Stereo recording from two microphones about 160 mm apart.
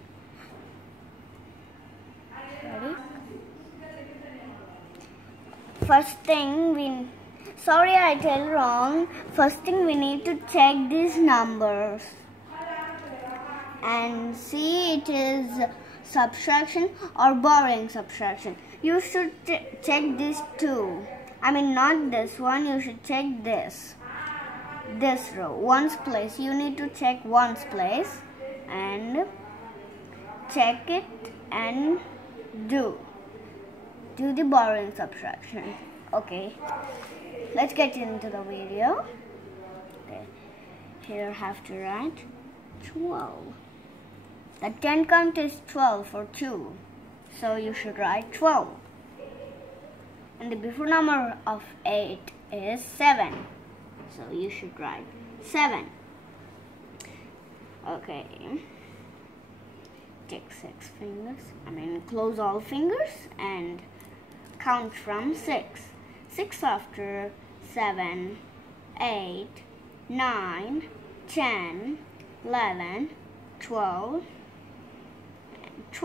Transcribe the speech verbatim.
Ready? First thing we sorry I tell wrong. First thing we need to check these numbers and see it is subtraction or borrowing subtraction. You should check this too. I mean not this one, you should check this. This row, ones place. You need to check ones place and check it and do. Do the borrowing subtraction. Okay, let's get into the video. Okay, here I have to write twelve. The ten count is twelve for two. So you should write twelve. And the before number of eight is seven. So you should write seven. Okay. Take six fingers. I mean close all fingers and count from six. Six after seven, eight, nine, ten, eleven, twelve.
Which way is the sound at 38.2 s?
15° left (ahead or behind).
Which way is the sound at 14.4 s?
20° left (ahead or behind).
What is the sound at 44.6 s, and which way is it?
A woman's voice, 10° left (ahead or behind).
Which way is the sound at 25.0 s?
15° left (ahead or behind).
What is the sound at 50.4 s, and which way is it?
A woman's voice, 5° left (ahead or behind).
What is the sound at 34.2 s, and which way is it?
A woman's voice, 15° left (ahead or behind).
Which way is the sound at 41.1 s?
5° left (ahead or behind).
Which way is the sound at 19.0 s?
15° left (ahead or behind).